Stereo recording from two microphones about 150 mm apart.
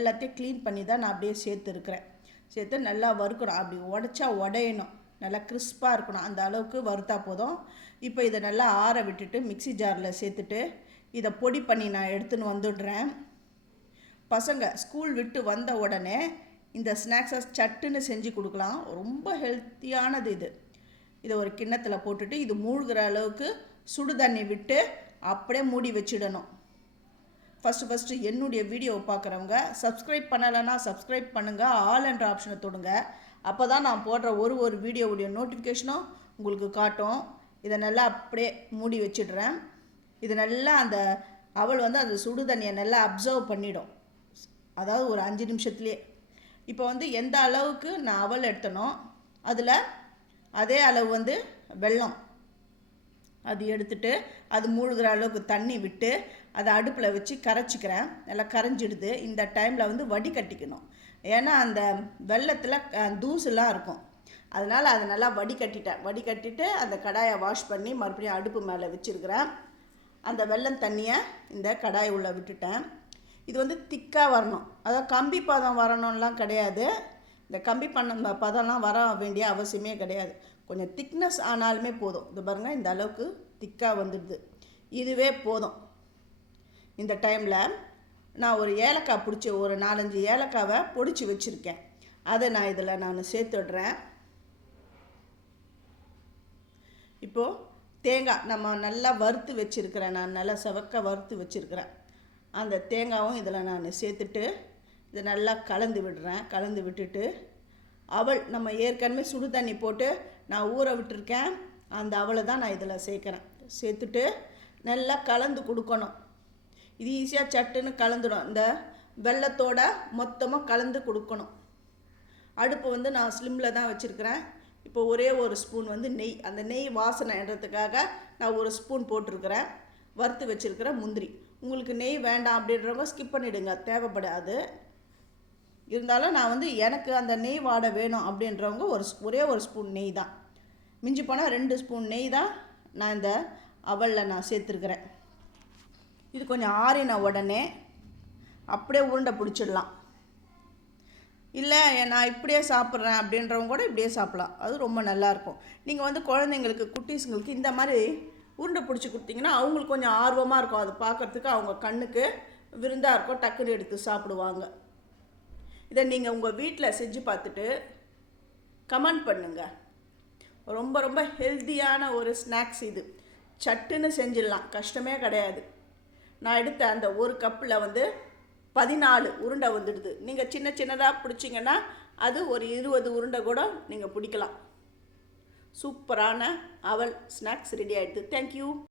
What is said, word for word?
எல்லாத்தையும் க்ளீன் பண்ணி தான் நான் அப்படியே சேர்த்துருக்கிறேன். சேர்த்து நல்லா வறுக்கணும். அப்படி உடச்சா உடையணும், நல்லா கிறிஸ்பாக இருக்கணும், அந்த அளவுக்கு வறுத்தா போதும். இப்போ இதை நல்லா ஆற விட்டுட்டு மிக்சி ஜாரில் சேர்த்துட்டு இதை பொடி பண்ணி நான் எடுத்துன்னு வந்துடுறேன். பசங்க ஸ்கூல் விட்டு வந்த உடனே இந்த ஸ்நாக்ஸை சட்டுன்னு செஞ்சு கொடுக்கலாம். ரொம்ப ஹெல்த்தியானது இது. இதை ஒரு கிண்ணத்தில் போட்டுட்டு இது மூழ்கிற அளவுக்கு சுடு தண்ணி விட்டு அப்படியே மூடி வச்சிடணும். ஃபஸ்ட்டு ஃபஸ்ட்டு என்னுடைய வீடியோவை பார்க்குறவங்க சப்ஸ்கிரைப் பண்ணலைன்னா சப்ஸ்கிரைப் பண்ணுங்கள், ஆல் என்ற ஆப்ஷனை தொடுங்க. அப்போ தான் நான் போடுற ஒரு ஒரு வீடியோவுடைய நோட்டிஃபிகேஷனும் உங்களுக்கு காட்டும். இதை நல்லா அப்படியே மூடி வச்சிடுறேன். இது நல்லா அந்த அவள் வந்து அந்த சுடு தண்ணியை நல்லா அப்சர்வ் பண்ணிடும், அதாவது ஒரு அஞ்சு நிமிஷத்துலேயே. இப்போ வந்து எந்த அளவுக்கு நான் அவள் எடுத்தனோ அதில் அதே அளவு வந்து வெல்லம் அது எடுத்துட்டு அது மூழ்கிற அளவுக்கு தண்ணி விட்டு அதை அடுப்பில் வச்சு கரைச்சிக்கிறேன். நல்லா கரைஞ்சிடுது. இந்த டைமில் வந்து வடிகட்டிக்கணும். ஏன்னா அந்த வெல்லத்தில் தூசுலாம் இருக்கும், அதனால் அதை நல்லா வடிகட்டிட்டேன். வடிகட்டிட்டு அந்த கடாயை வாஷ் பண்ணி மறுபடியும் அடுப்பு மேலே வச்சுருக்கிறேன். அந்த வெல்லம் தண்ணியை இந்த கடாய் உள்ளே விட்டுட்டேன். இது வந்து திக்காக வரணும், அதாவது கம்பி பதம் வரணும்லாம் கிடையாது. இந்த கம்பி பண்ண பதம்லாம் வர வேண்டிய அவசியமே கிடையாது. கொஞ்சம் திக்னஸ் ஆனாலுமே போதும். இது பாருங்கள், இந்த அளவுக்கு திக்காக வந்துடுது, இதுவே போதும். இந்த டைமில் நான் ஒரு ஏலக்காய் பிடிச்சி ஒரு நாலஞ்சு ஏலக்காவை பொடிச்சு வச்சுருக்கேன். அதை நான் இதில் நான் சேர்த்துடுறேன். இப்போது தேங்காய் நம்ம நல்லா வறுத்து வச்சுருக்கிறேன், நான் நல்லா செவக்க வறுத்து வச்சுருக்கிறேன். அந்த தேங்காயும் இதில் நான் சேர்த்துட்டு இதை நல்லா கலந்து விடுறேன். கலந்து விட்டுட்டு அவள் நம்ம ஏற்கனவே சுடு தண்ணி போட்டு நான் ஊற விட்டுருக்கேன், அந்த அவளை தான் நான் இதில் சேர்க்குறேன். சேர்த்துட்டு நல்லா கலந்து கொடுக்கணும். இது ஈஸியாக சட்டுன்னு கலந்துடும். இந்த வெல்லத்தோட மொத்தமாக கலந்து கொடுக்கணும். அடுப்பு வந்து நான் ஸ்லிம்மில் தான் வச்சுருக்கிறேன். இப்போ ஒரே ஒரு ஸ்பூன் வந்து நெய், அந்த நெய் வாசனைன்றதுக்காக நான் ஒரு ஸ்பூன் போட்டிருக்கிறேன். வறுத்து வச்சுருக்கிற முந்திரி, உங்களுக்கு நெய் வேண்டாம் அப்படின்றவங்க ஸ்கிப் பண்ணிவிடுங்க, தேவைப்படாது. இருந்தாலும் நான் வந்து எனக்கு அந்த நெய் வாடை வேணும் அப்படின்றவங்க ஒரு ஒரே ஒரு ஸ்பூன் நெய் தான், மிஞ்சி போனால் ரெண்டு ஸ்பூன் நெய் தான் நான் இந்த அவலில் நான் சேர்த்துருக்கிறேன். இது கொஞ்சம் ஆறின உடனே அப்படியே உருண்டை பிடிச்சிடலாம். இல்லை நான் இப்படியே சாப்பிட்றேன் அப்படின்றவங்க கூட இப்படியே சாப்பிட்லாம், அது ரொம்ப நல்லாயிருக்கும். நீங்கள் வந்து குழந்தைங்களுக்கு குட்டீஸுங்களுக்கு இந்த மாதிரி உருண்டை பிடிச்சி கொடுத்தீங்கன்னா அவங்களுக்கு கொஞ்சம் ஆர்வமாக இருக்கும், அது பார்க்குறதுக்கு அவங்க கண்ணுக்கு விருந்தாக இருக்கும், டக்குன்னு எடுத்து சாப்பிடுவாங்க. இதை நீங்கள் உங்கள் வீட்டில் செஞ்சு பார்த்துட்டு கமெண்ட் பண்ணுங்கள். ரொம்ப ரொம்ப ஹெல்த்தியான ஒரு ஸ்நாக்ஸ் இது, சட்டுன்னு செஞ்சிடலாம், கஷ்டமே கிடையாது. நான் எடுத்த அந்த ஒரு கப்பில் வந்து பதினாலு உருண்டை வந்துடுது. நீங்கள் சின்ன சின்னதாக பிடிச்சிங்கன்னா அது ஒரு இருபது உருண்டை கூட நீங்கள் பிடிக்கலாம். சூப்பரான அவல் ஸ்நாக்ஸ் ரெடி ஆகிடுது. தேங்க்யூ.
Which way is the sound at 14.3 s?
40° left (ahead or behind).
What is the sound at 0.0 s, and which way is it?
A woman's voice, 35° left (ahead or behind).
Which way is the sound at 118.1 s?
35° left (ahead or behind).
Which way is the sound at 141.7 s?
35° left (ahead or behind).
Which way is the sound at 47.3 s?
35° left (ahead or behind).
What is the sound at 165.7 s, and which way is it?
A woman's voice, 35° left (ahead or behind).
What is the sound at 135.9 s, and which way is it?
Speech, 35° left (ahead or behind).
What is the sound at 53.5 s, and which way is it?
A woman's voice, 45° left (ahead or behind).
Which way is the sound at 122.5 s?
40° left (ahead or behind).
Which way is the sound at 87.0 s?
35° left (ahead or behind).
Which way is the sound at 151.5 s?
25° left (ahead or behind).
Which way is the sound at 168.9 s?
30° left (ahead or behind).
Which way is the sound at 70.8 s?
30° left (ahead or behind).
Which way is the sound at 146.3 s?
25° left (ahead or behind).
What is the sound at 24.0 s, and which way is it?
A woman's voice, 40° left (ahead or behind).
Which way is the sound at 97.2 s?
40° left (ahead or behind).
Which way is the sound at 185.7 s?
30° left (ahead or behind).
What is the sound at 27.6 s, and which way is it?
A woman's voice, 35° left (ahead or behind).